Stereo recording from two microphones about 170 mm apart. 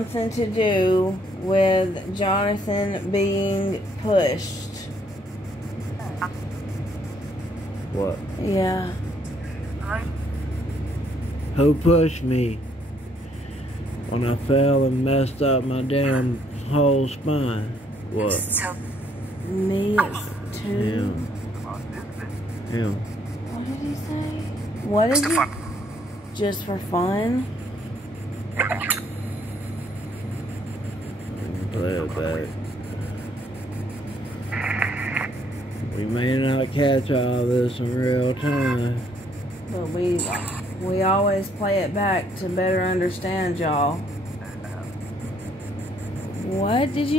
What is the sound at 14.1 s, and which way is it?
Speech, 35° left (ahead or behind).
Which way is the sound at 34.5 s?
5° right (ahead or behind).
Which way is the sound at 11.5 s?
40° left (ahead or behind).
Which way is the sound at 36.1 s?
30° left (ahead or behind).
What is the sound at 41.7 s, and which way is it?
Speech, 45° left (ahead or behind).